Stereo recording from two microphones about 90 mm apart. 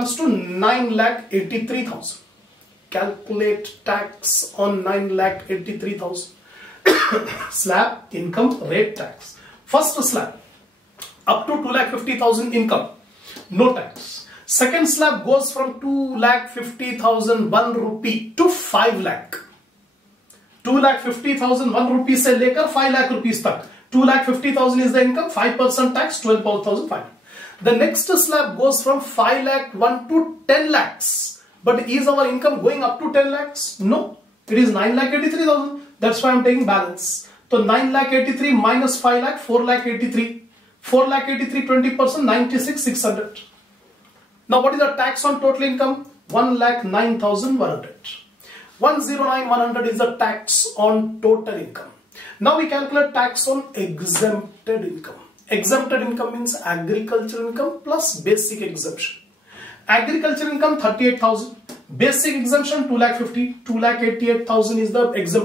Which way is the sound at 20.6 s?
15° left (ahead or behind).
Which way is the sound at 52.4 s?
15° left (ahead or behind).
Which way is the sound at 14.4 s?
5° left (ahead or behind).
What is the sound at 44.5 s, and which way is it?
Speech, 15° left (ahead or behind).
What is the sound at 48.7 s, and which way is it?
Speech, 20° left (ahead or behind).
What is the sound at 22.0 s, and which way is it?
Speech, 10° left (ahead or behind).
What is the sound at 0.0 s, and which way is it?
Speech, 5° left (ahead or behind).